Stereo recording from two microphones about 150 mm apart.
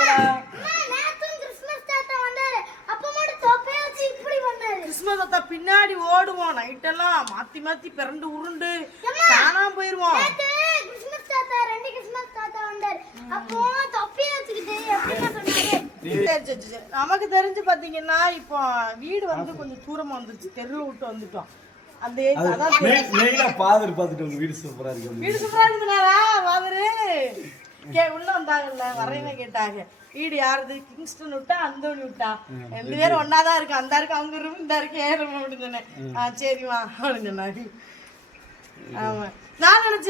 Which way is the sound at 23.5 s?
Centre (ahead or behind).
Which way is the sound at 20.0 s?
15° right (ahead or behind).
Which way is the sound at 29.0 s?
20° right (ahead or behind).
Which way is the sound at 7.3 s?
15° right (ahead or behind).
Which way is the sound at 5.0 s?
10° right (ahead or behind).